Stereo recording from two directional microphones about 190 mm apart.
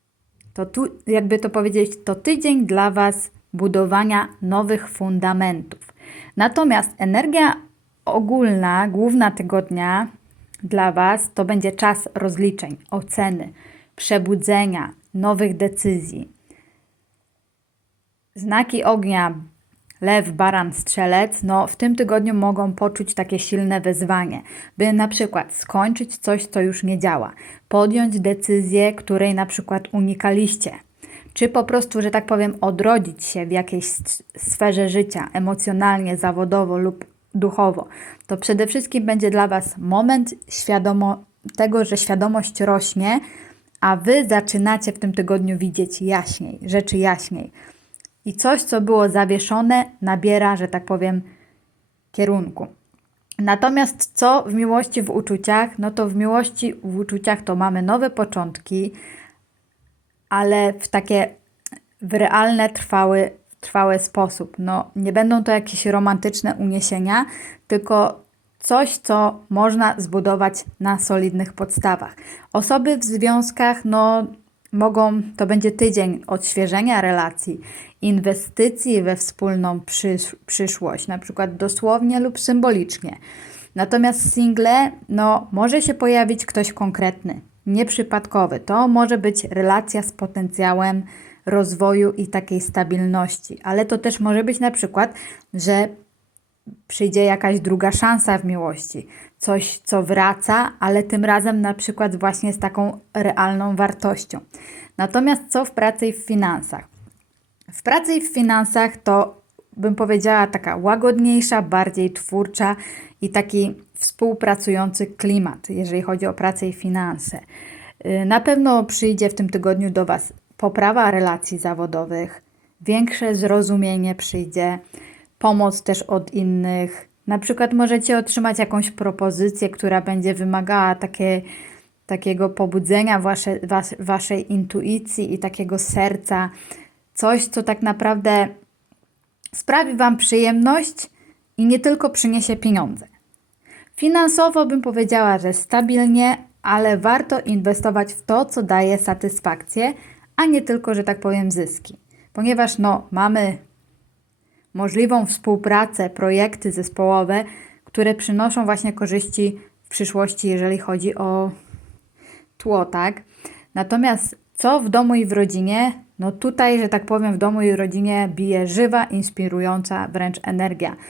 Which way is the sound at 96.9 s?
15° right (ahead or behind).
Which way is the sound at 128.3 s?
15° right (ahead or behind).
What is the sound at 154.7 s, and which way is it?
Speech, 15° right (ahead or behind).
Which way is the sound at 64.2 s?
10° right (ahead or behind).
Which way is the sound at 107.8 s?
15° right (ahead or behind).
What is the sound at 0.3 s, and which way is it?
A woman's voice, 10° right (ahead or behind).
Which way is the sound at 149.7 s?
15° right (ahead or behind).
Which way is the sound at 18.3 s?
10° right (ahead or behind).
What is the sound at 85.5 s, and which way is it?
A woman's voice, 10° right (ahead or behind).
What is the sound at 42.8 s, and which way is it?
A woman's voice, 15° right (ahead or behind).